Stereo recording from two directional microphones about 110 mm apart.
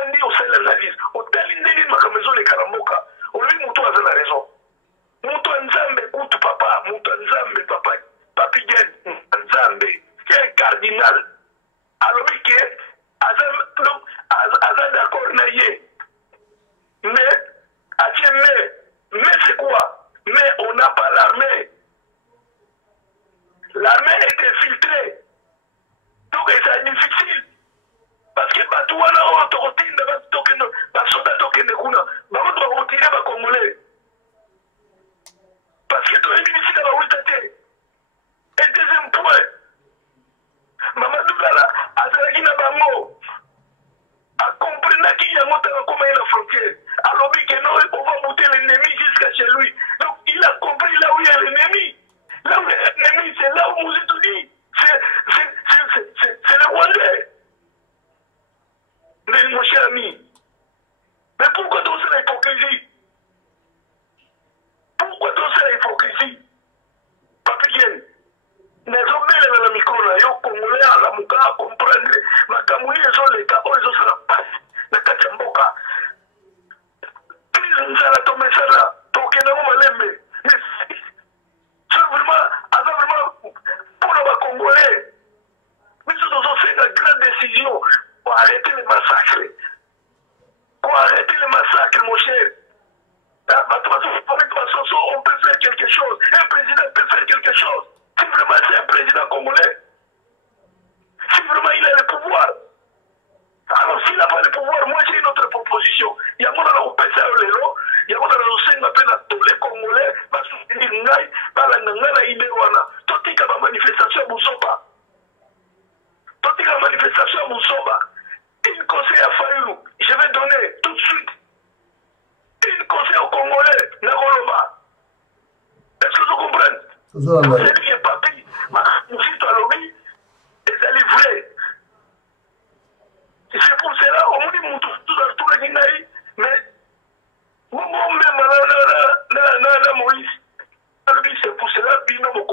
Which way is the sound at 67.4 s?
50° left (ahead or behind).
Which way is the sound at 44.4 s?
50° left (ahead or behind).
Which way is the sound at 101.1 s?
55° left (ahead or behind).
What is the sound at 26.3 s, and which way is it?
Speech, 55° left (ahead or behind).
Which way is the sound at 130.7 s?
55° left (ahead or behind).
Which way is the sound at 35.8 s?
50° left (ahead or behind).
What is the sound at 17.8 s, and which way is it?
Telephone, 55° left (ahead or behind).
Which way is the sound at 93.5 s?
55° left (ahead or behind).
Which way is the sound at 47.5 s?
55° left (ahead or behind).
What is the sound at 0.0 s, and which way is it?
Radio, 50° left (ahead or behind).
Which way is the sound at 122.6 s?
50° left (ahead or behind).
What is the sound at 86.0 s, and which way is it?
Telephone, 50° left (ahead or behind).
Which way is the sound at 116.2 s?
50° left (ahead or behind).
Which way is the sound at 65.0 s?
55° left (ahead or behind).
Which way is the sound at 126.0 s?
50° left (ahead or behind).